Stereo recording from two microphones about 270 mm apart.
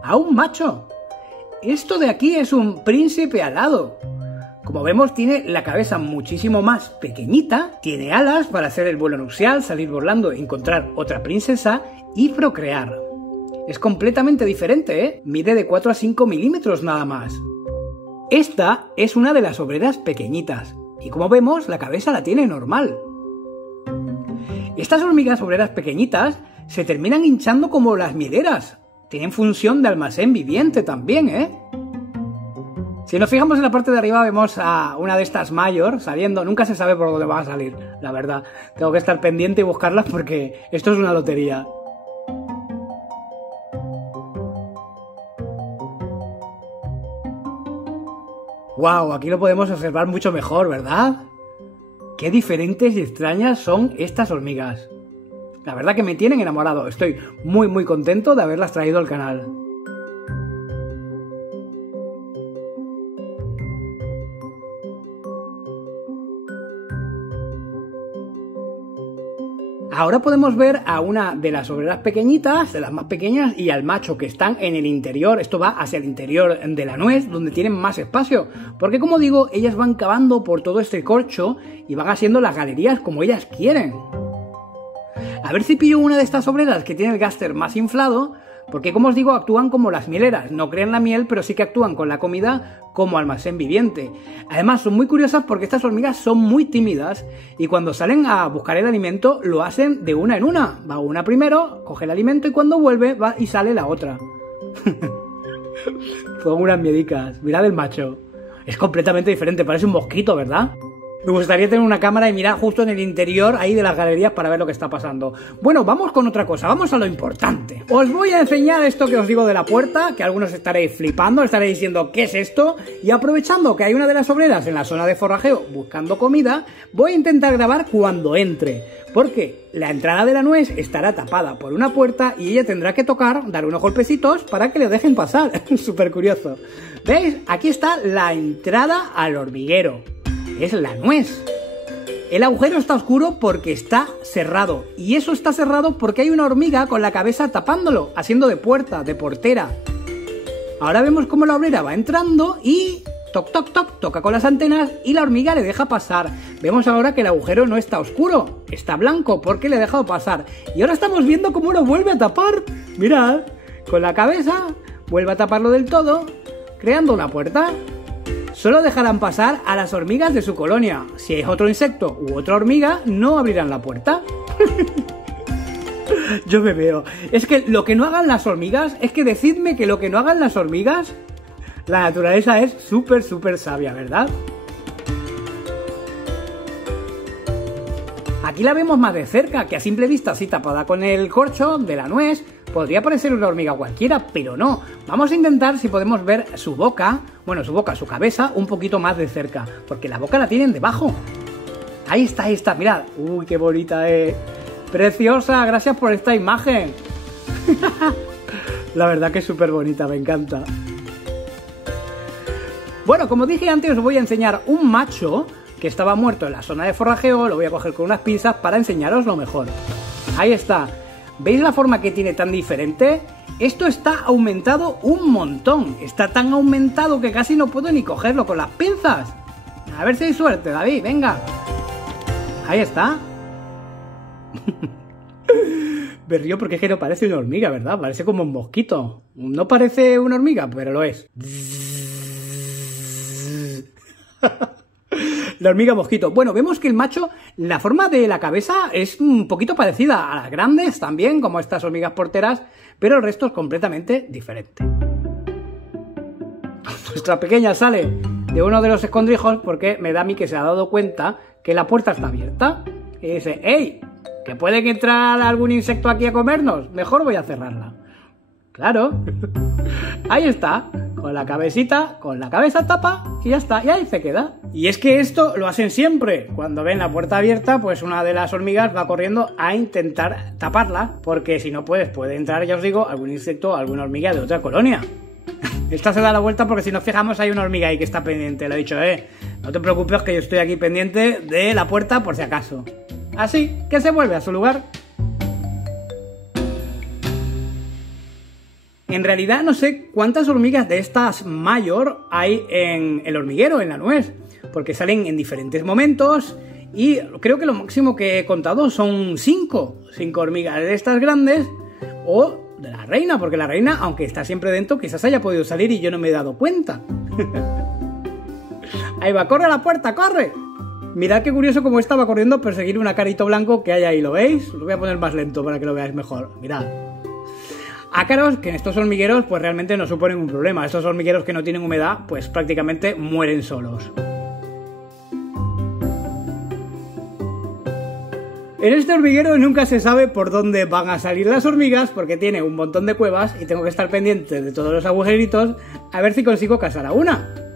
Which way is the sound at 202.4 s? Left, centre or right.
Centre.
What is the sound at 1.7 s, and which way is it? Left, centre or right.
Speech, centre.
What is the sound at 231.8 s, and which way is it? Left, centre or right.
Music, centre.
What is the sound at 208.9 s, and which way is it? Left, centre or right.
Speech, centre.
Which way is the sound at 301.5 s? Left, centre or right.
Centre.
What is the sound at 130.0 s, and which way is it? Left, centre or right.
Speech, centre.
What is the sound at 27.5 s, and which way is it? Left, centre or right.
Speech, centre.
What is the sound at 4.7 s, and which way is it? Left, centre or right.
Speech, centre.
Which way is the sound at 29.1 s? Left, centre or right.
Centre.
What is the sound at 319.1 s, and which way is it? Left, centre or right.
Speech, centre.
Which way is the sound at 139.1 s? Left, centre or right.
Centre.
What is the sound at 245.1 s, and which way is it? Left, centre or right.
Speech, centre.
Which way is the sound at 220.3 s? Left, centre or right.
Centre.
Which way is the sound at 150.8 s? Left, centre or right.
Centre.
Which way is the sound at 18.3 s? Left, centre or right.
Centre.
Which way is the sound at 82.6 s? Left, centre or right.
Centre.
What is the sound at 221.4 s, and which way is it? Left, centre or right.
Speech, centre.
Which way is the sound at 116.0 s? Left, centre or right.
Centre.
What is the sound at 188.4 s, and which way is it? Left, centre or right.
Speech, centre.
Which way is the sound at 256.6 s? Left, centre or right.
Centre.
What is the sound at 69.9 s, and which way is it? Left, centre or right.
Speech, centre.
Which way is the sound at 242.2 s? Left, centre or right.
Centre.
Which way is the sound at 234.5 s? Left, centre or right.
Centre.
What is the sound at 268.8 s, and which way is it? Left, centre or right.
Speech, centre.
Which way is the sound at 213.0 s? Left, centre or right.
Centre.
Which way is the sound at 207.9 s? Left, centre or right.
Centre.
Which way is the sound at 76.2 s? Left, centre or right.
Centre.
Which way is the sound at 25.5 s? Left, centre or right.
Right.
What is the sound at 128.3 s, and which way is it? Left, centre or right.
Speech, centre.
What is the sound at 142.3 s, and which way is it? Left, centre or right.
Speech, centre.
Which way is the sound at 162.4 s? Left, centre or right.
Centre.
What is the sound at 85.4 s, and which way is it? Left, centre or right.
Speech, centre.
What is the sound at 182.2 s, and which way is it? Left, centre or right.
A woman's voice, centre.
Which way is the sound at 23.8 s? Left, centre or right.
Centre.